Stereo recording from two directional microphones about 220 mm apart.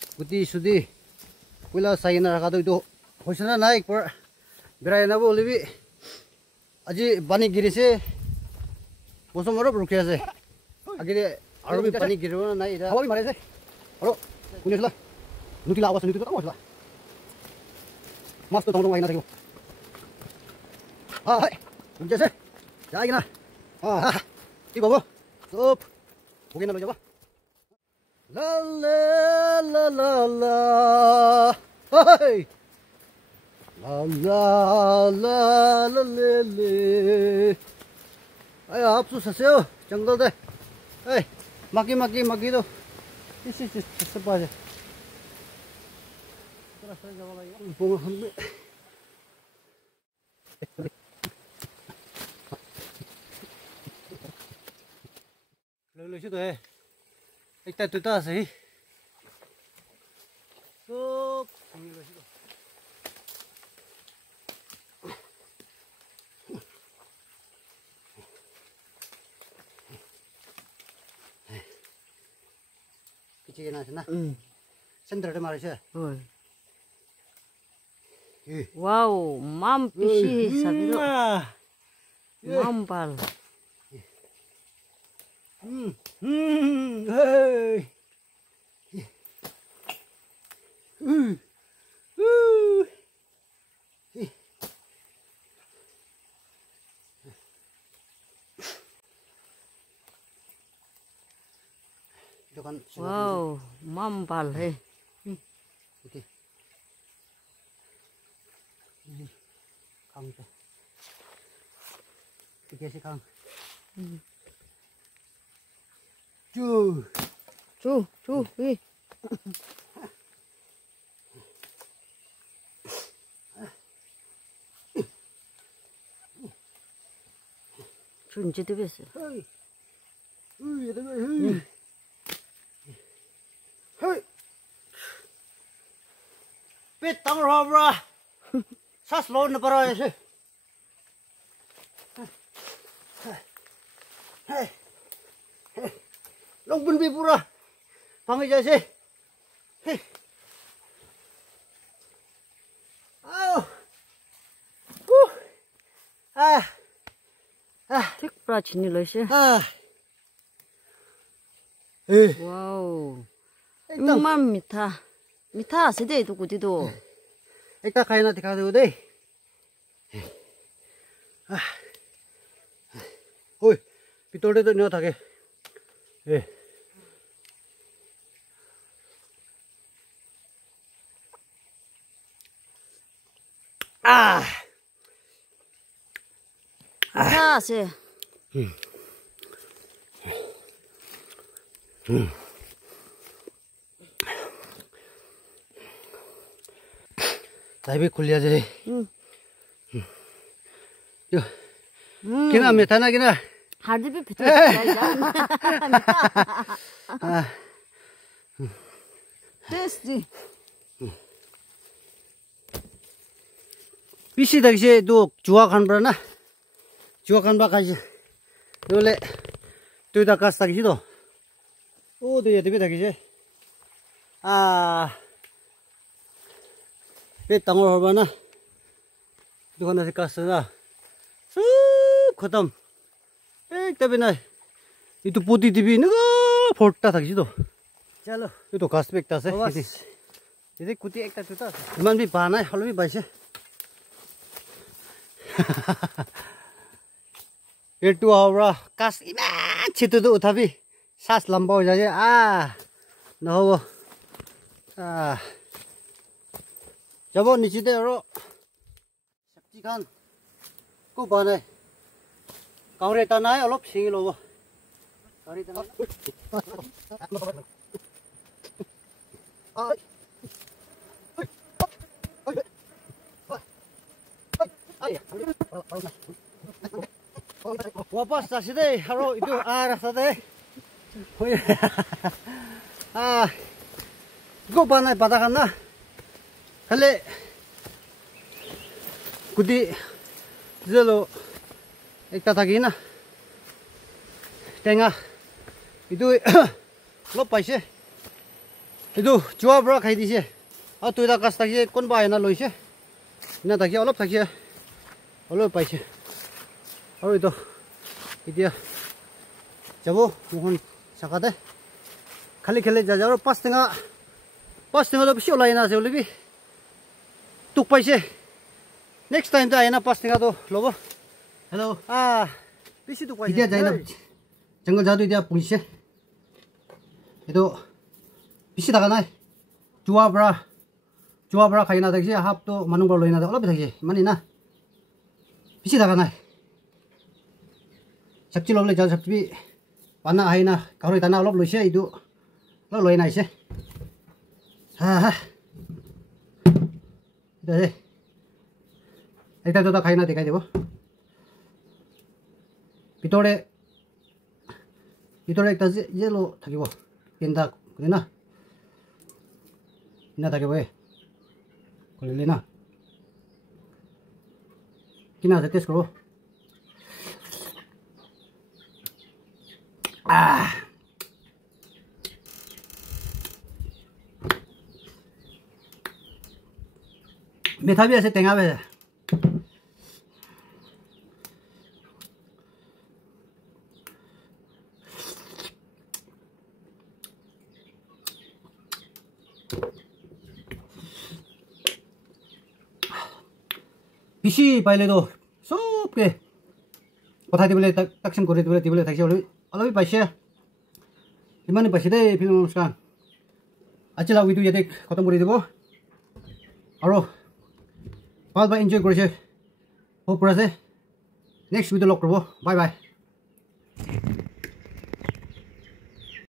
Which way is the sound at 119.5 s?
5° right (ahead or behind).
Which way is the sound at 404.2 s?
5° right (ahead or behind).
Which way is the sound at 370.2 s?
5° right (ahead or behind).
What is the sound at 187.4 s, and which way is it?
Speech, centre (ahead or behind).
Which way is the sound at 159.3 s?
25° right (ahead or behind).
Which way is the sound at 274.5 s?
Centre (ahead or behind).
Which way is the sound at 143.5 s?
5° left (ahead or behind).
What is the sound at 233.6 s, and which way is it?
Speech, centre (ahead or behind).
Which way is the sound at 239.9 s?
10° left (ahead or behind).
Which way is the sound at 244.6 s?
10° left (ahead or behind).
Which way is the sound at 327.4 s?
Centre (ahead or behind).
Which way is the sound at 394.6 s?
10° right (ahead or behind).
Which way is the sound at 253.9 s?
Centre (ahead or behind).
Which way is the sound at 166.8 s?
15° right (ahead or behind).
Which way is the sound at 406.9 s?
5° right (ahead or behind).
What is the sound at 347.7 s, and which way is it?
Speech, centre (ahead or behind).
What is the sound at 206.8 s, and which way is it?
Wheeze, centre (ahead or behind).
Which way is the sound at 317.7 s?
5° right (ahead or behind).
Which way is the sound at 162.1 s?
20° right (ahead or behind).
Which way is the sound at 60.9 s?
5° right (ahead or behind).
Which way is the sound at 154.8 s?
10° right (ahead or behind).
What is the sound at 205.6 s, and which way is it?
Speech, 5° left (ahead or behind).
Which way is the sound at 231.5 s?
Centre (ahead or behind).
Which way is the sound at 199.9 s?
5° left (ahead or behind).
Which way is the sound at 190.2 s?
25° right (ahead or behind).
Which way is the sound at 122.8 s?
10° right (ahead or behind).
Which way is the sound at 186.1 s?
Centre (ahead or behind).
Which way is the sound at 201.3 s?
Centre (ahead or behind).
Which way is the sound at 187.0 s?
10° right (ahead or behind).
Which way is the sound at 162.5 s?
Centre (ahead or behind).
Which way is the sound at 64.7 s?
5° left (ahead or behind).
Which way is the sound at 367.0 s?
5° right (ahead or behind).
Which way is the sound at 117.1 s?
10° right (ahead or behind).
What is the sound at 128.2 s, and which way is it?
Speech, 5° left (ahead or behind).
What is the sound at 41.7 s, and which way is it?
Speech, 5° left (ahead or behind).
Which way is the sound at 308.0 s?
Centre (ahead or behind).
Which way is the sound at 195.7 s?
5° left (ahead or behind).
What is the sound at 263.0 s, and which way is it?
Speech, 5° right (ahead or behind).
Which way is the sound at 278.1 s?
5° right (ahead or behind).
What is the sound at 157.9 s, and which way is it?
A man's voice, 5° right (ahead or behind).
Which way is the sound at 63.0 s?
5° left (ahead or behind).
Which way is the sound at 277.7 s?
5° left (ahead or behind).